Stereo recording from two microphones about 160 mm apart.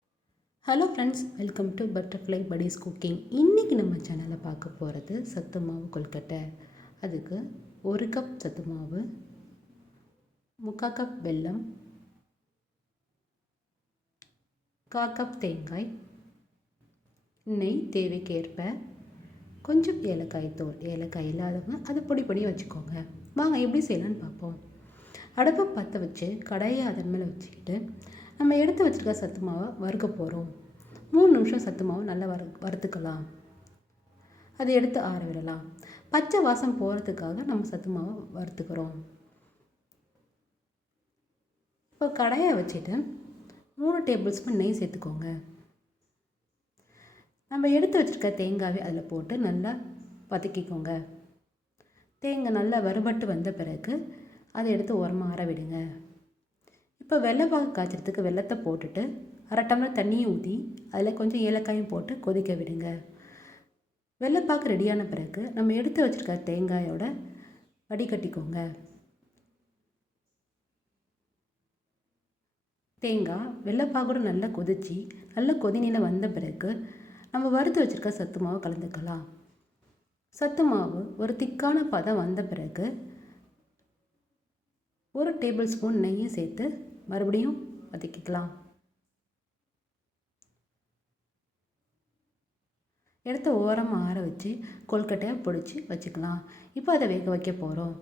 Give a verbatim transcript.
Hello friends, welcome to butterfly படீஸ் cooking. இன்றைக்கி நம்ம சேனலில் பார்க்க போகிறது சத்து மாவு கொழுக்கட்டை. அதுக்கு ஒரு கப் சத்து மாவு, முக்கால் கப் வெல்லம், கால் கப் தேங்காய், நெய் தேவைக்கேற்ப, கொஞ்சம் ஏலக்காய் தூள். ஏலக்காய் இல்லாதவங்க அதை பொடி பொடி வச்சுக்கோங்க. வாங்க எப்படி செய்யலான்னு பார்ப்போம். அடுப்பை பற்ற வச்சு கடாயை அதன் மேலே வச்சுக்கிட்டு நம்ம எடுத்து வச்சுருக்க சத்து மாவை வறுக்க போகிறோம். மூணு நிமிஷம் சத்து மாவு நல்லா வறு வறுத்துக்கலாம். அதை எடுத்து ஆற விடலாம். பச்சை வாசம் போகிறதுக்காக நம்ம சத்து மாவை வறுத்துக்கிறோம். இப்போ கடாயை வச்சுட்டு மூணு டேபிள் ஸ்பூன் நெய் சேர்த்துக்கோங்க. நம்ம எடுத்து வச்சுருக்க தேங்காயை அதில் போட்டு நல்லா வதக்கிக்கோங்க. தேங்காய் நல்லா வறுபட்டு வந்த பிறகு அதை எடுத்து ஓரமாக ஆற விடுங்க. இப்போ வெள்ளைப்பாகு காய்ச்சறதுக்கு வெள்ளத்தை போட்டுட்டு அரை டம்ளர் தண்ணியை ஊற்றி அதில் கொஞ்சம் ஏலக்காயும் போட்டு கொதிக்க விடுங்க. வெள்ளைப்பாக்கு ரெடியான பிறகு நம்ம எடுத்து வச்சுருக்க தேங்காயோட வடிகட்டிக்கோங்க. தேங்காய் வெள்ளைப்பாகோடு நல்லா கொதித்து நல்லா கொதிநிலை வந்த பிறகு நம்ம வறுத்து வச்சுருக்க சத்து மாவு கலந்துக்கலாம். சத்து மாவு ஒரு திக்கான பதம் வந்த பிறகு ஒரு டேபிள் ஸ்பூன் நெய்யை சேர்த்து மறுபடியும் வதக்கிக்கலாம். எடுத்து ஓரமாக ஆற வச்சு கொழுக்கட்டையை பிடிச்சி வச்சுக்கலாம். இப்போ அதை வேக வைக்க போகிறோம்.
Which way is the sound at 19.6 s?
20° left (ahead or behind).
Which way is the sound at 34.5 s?
20° left (ahead or behind).